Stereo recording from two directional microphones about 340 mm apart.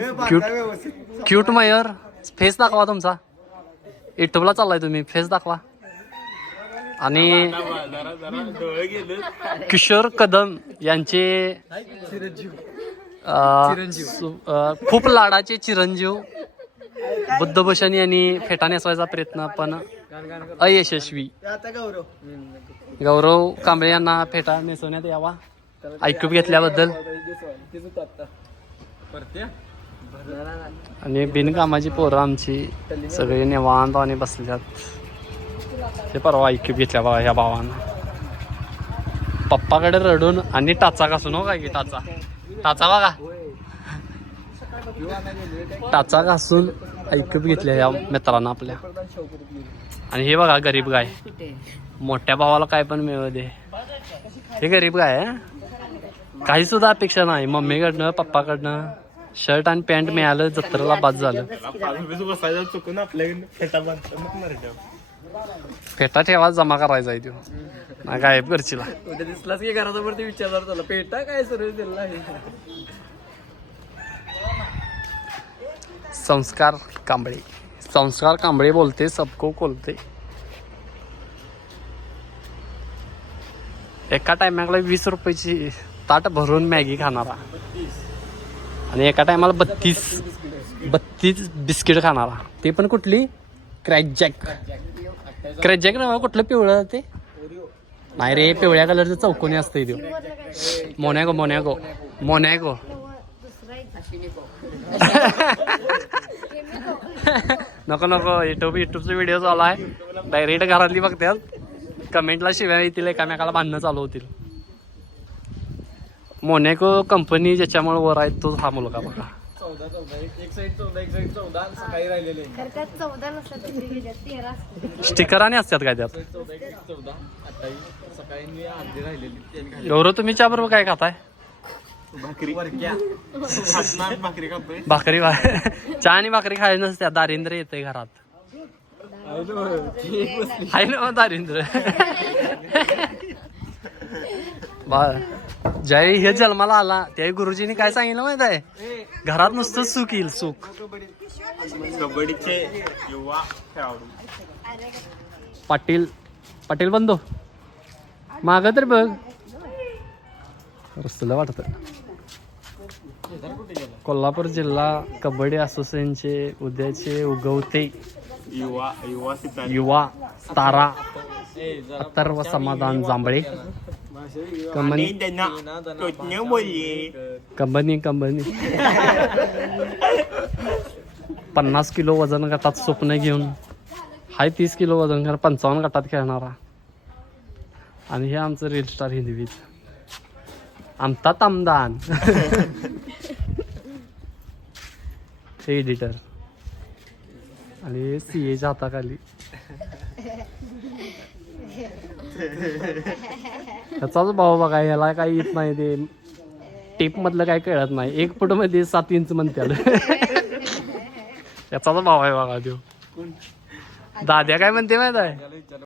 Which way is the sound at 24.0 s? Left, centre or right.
Centre.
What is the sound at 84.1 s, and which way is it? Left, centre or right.
A man's voice, centre.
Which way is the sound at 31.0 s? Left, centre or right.
Centre.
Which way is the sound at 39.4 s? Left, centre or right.
Centre.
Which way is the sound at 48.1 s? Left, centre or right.
Centre.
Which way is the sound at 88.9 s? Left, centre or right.
Centre.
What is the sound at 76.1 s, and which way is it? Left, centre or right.
A man's voice, centre.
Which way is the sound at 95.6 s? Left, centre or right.
Centre.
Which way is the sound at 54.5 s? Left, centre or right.
Centre.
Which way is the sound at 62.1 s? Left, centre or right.
Centre.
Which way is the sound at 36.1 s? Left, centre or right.
Centre.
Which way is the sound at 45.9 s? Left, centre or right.
Centre.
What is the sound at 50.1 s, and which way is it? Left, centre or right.
Speech, centre.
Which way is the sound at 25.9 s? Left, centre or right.
Centre.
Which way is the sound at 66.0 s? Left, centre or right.
Centre.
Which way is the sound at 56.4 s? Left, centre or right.
Centre.